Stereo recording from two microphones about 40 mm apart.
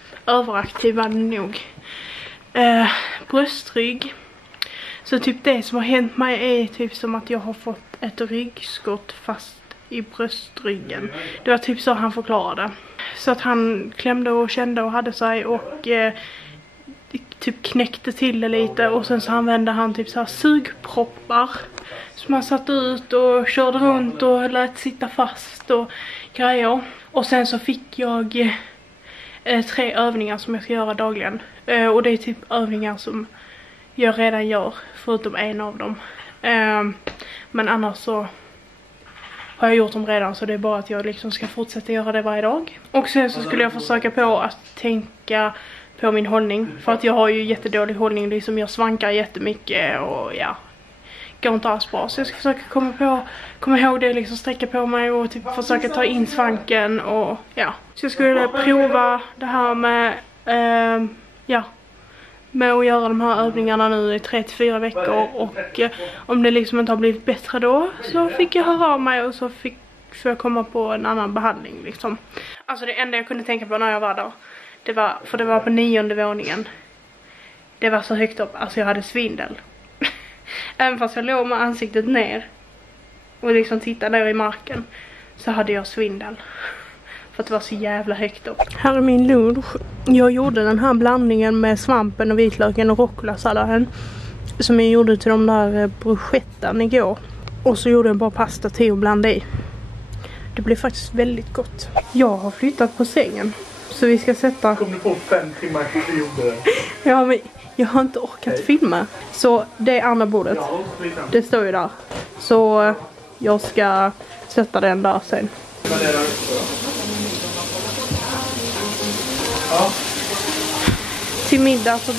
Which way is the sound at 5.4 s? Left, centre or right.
Centre.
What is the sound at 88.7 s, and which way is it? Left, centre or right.
A woman's voice, centre.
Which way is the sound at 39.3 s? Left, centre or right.
Centre.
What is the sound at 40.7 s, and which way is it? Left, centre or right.
Speech, centre.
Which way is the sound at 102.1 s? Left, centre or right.
Centre.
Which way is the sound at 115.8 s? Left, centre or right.
Left.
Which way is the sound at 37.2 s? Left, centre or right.
Centre.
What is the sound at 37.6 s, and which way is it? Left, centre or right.
Speech, centre.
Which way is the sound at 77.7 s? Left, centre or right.
Left.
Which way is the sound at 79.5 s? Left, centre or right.
Centre.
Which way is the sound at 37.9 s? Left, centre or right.
Centre.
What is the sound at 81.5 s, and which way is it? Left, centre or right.
A woman's voice, centre.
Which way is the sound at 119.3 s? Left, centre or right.
Centre.